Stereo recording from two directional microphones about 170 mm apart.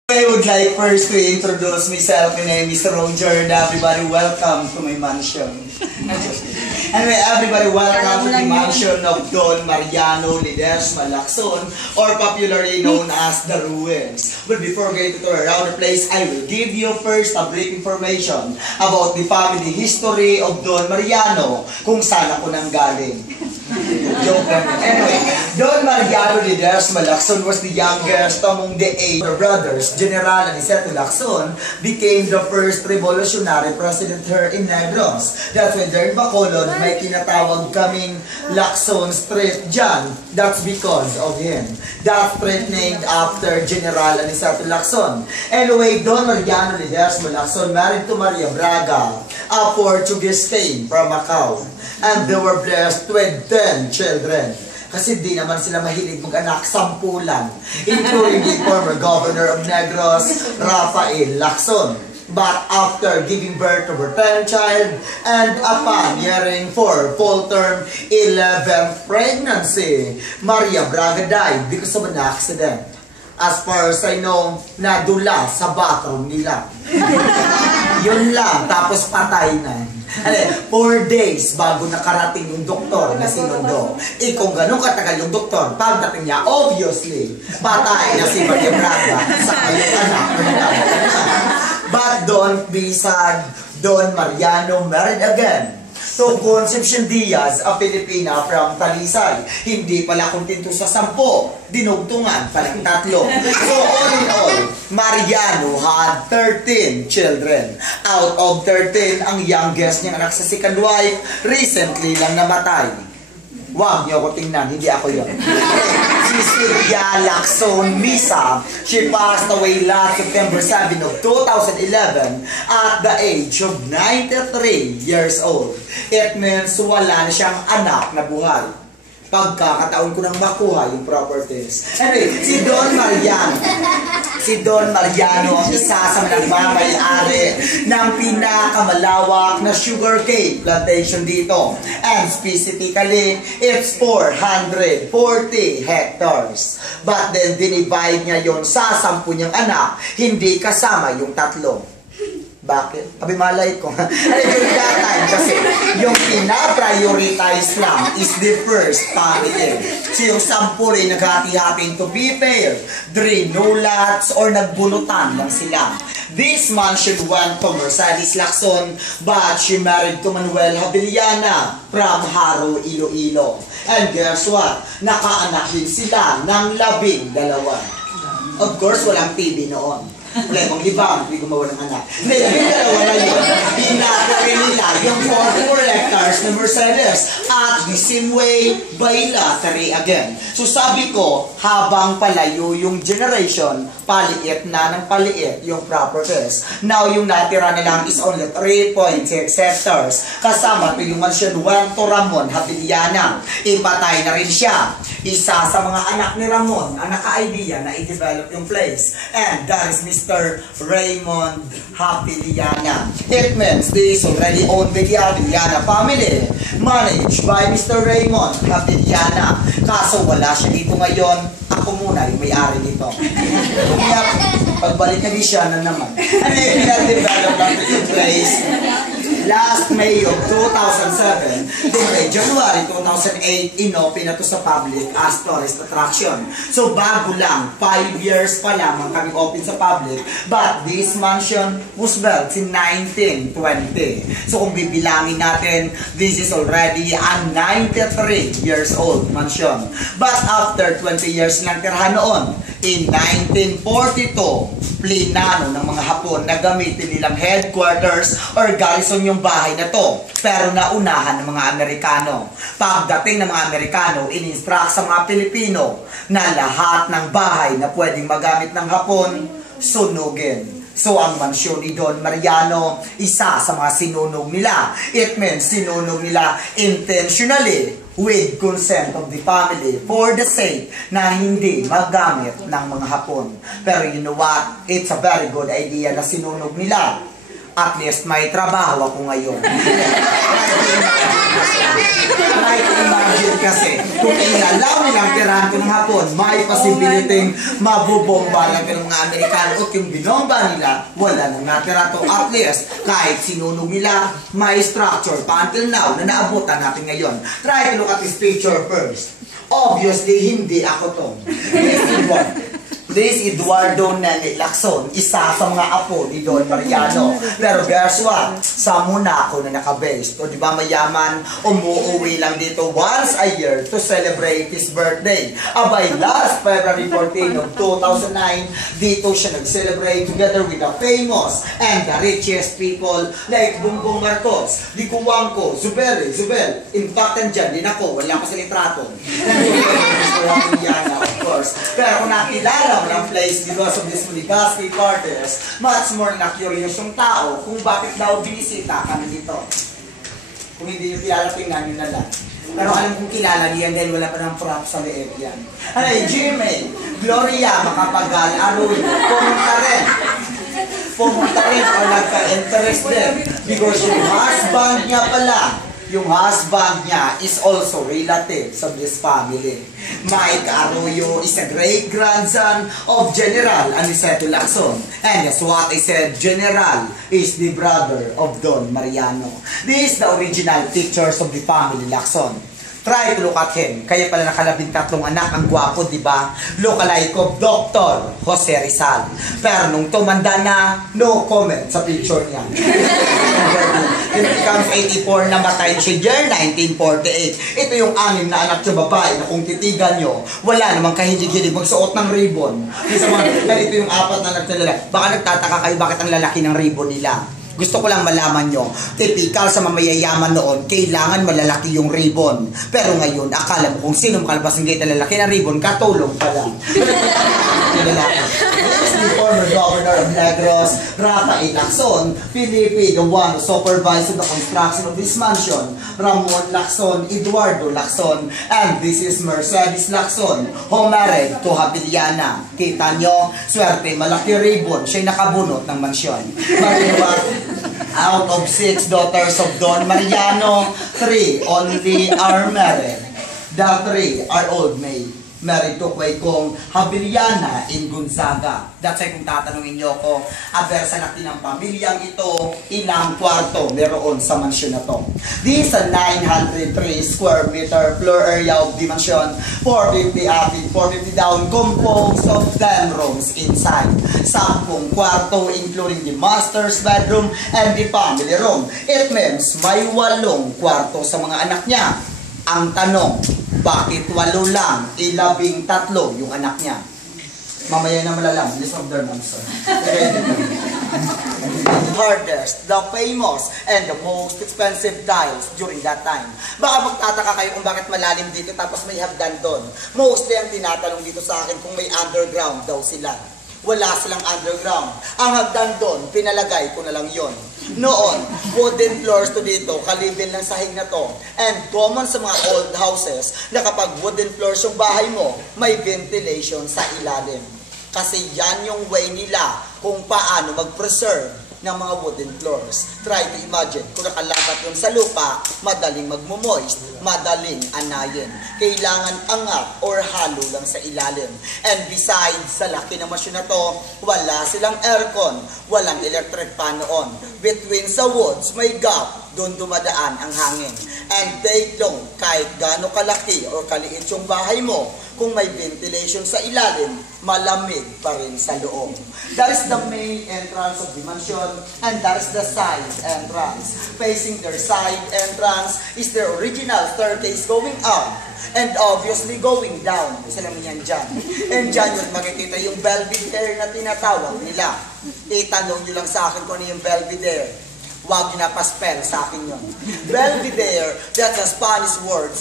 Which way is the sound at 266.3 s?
10° left (ahead or behind).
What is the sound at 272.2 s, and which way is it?
Speech, 15° left (ahead or behind).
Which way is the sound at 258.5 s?
5° left (ahead or behind).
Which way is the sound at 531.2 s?
15° left (ahead or behind).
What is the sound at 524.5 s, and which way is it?
Music, 10° left (ahead or behind).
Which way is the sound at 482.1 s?
10° left (ahead or behind).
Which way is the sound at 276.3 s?
10° left (ahead or behind).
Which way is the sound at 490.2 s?
10° left (ahead or behind).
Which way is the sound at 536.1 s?
15° left (ahead or behind).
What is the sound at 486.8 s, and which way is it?
A man's voice, 10° left (ahead or behind).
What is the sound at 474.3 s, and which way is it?
Speech, centre (ahead or behind).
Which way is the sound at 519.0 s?
10° left (ahead or behind).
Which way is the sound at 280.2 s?
10° left (ahead or behind).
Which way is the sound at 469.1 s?
5° right (ahead or behind).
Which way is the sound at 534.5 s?
15° left (ahead or behind).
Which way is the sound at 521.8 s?
10° left (ahead or behind).